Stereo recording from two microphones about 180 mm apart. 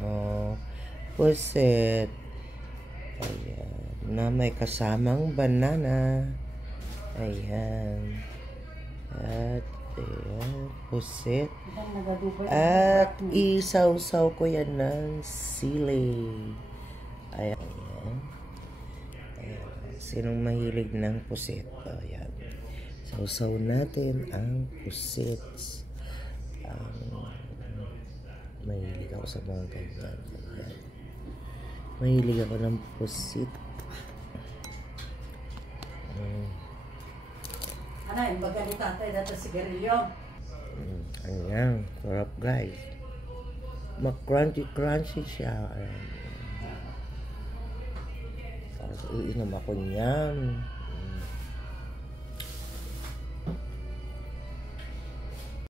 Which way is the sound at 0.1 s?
10° right (ahead or behind).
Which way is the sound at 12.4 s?
10° right (ahead or behind).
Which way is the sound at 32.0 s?
25° left (ahead or behind).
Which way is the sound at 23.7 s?
35° left (ahead or behind).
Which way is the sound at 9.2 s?
10° right (ahead or behind).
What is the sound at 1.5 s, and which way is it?
Speech, 10° right (ahead or behind).